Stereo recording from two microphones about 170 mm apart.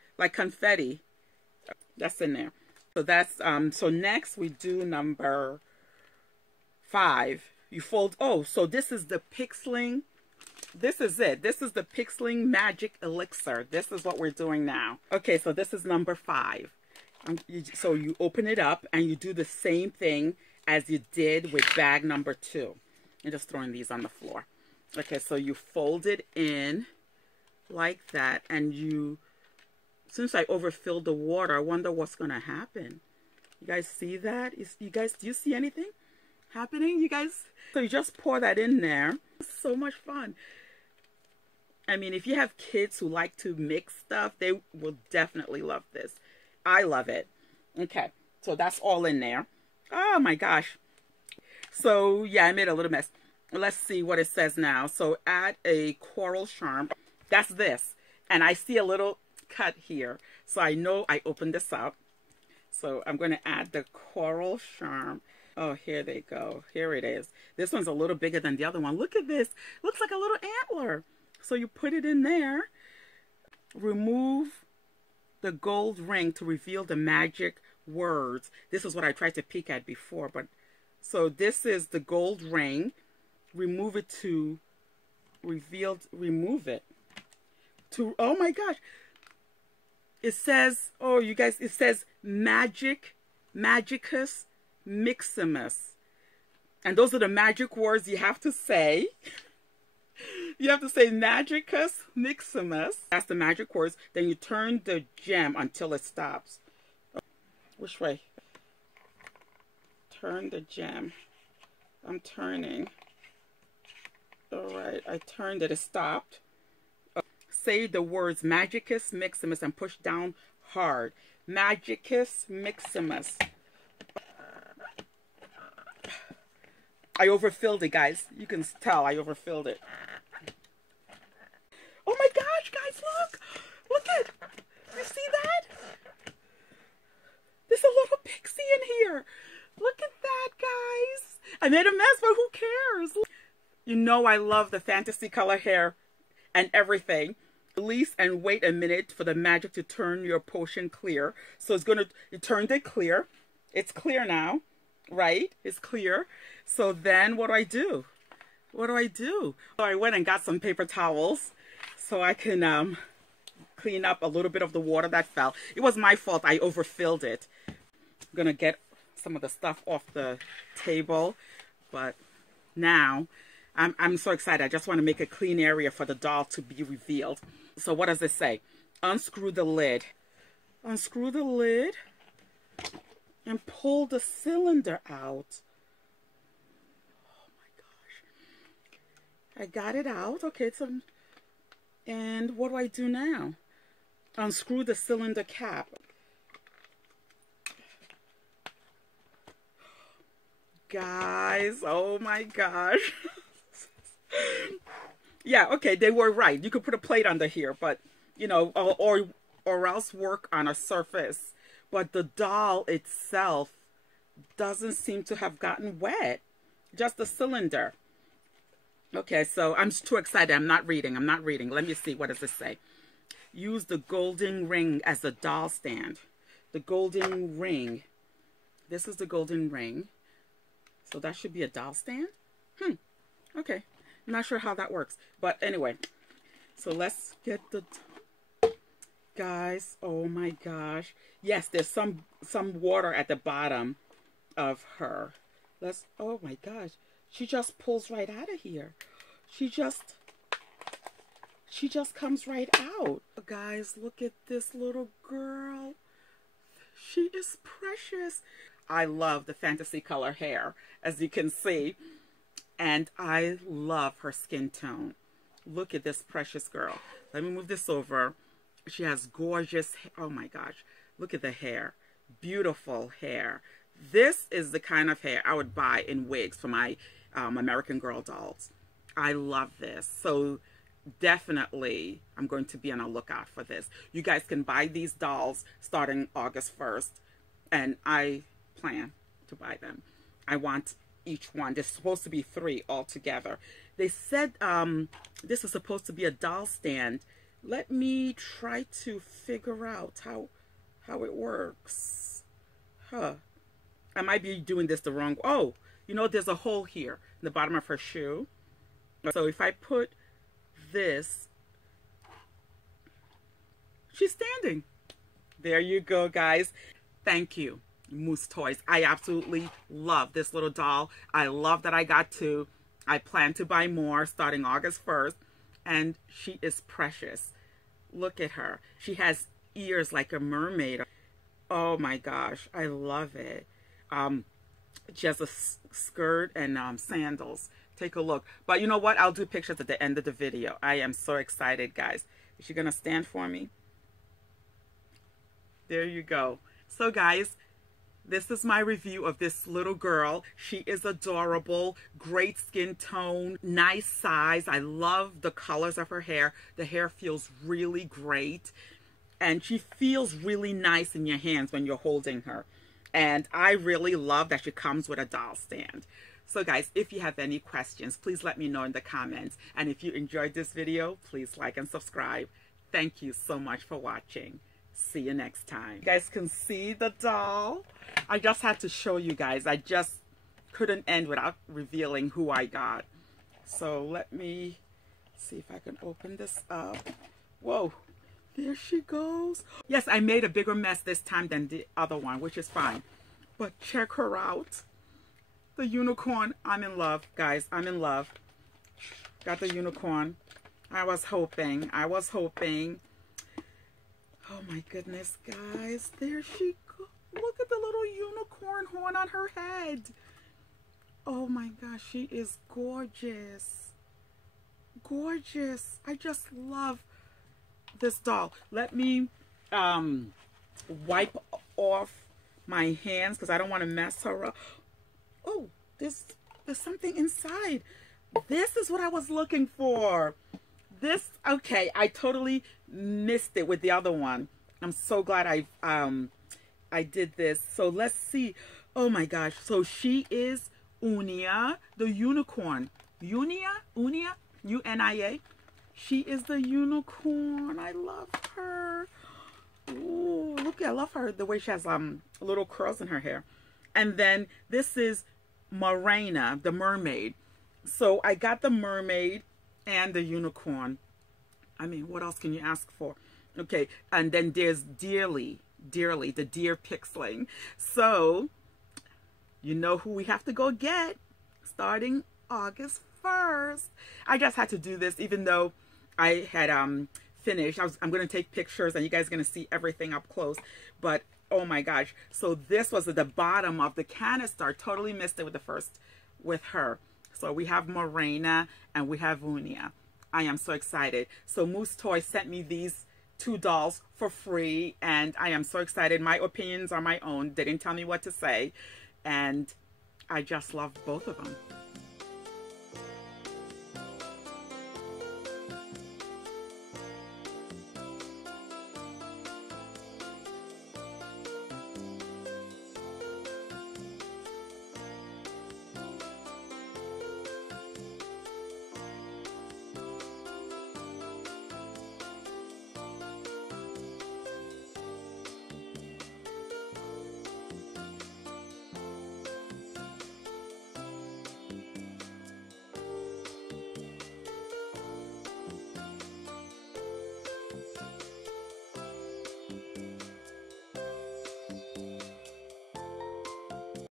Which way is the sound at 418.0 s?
10° left (ahead or behind).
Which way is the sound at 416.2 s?
10° left (ahead or behind).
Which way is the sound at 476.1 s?
15° left (ahead or behind).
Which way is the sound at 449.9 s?
10° left (ahead or behind).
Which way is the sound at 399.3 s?
10° left (ahead or behind).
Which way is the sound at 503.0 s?
Centre (ahead or behind).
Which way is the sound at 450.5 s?
5° left (ahead or behind).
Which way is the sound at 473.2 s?
10° left (ahead or behind).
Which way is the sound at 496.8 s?
5° left (ahead or behind).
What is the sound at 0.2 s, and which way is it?
Speech, 5° right (ahead or behind).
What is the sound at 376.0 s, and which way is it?
Speech, 15° left (ahead or behind).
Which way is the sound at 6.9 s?
5° left (ahead or behind).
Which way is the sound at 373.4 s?
Centre (ahead or behind).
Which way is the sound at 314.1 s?
5° left (ahead or behind).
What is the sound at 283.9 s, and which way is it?
Speech, centre (ahead or behind).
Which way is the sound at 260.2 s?
Centre (ahead or behind).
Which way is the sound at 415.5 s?
Centre (ahead or behind).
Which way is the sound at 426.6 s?
5° left (ahead or behind).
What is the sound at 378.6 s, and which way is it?
A woman's voice, 5° left (ahead or behind).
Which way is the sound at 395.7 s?
15° left (ahead or behind).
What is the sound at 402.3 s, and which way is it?
Speech, 5° left (ahead or behind).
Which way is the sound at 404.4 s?
15° left (ahead or behind).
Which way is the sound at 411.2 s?
10° left (ahead or behind).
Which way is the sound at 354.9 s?
5° left (ahead or behind).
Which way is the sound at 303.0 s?
5° left (ahead or behind).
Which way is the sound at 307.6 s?
5° left (ahead or behind).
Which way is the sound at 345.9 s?
Centre (ahead or behind).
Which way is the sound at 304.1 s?
5° left (ahead or behind).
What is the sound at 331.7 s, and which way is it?
Speech, 5° left (ahead or behind).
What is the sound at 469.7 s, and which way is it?
Speech, 10° left (ahead or behind).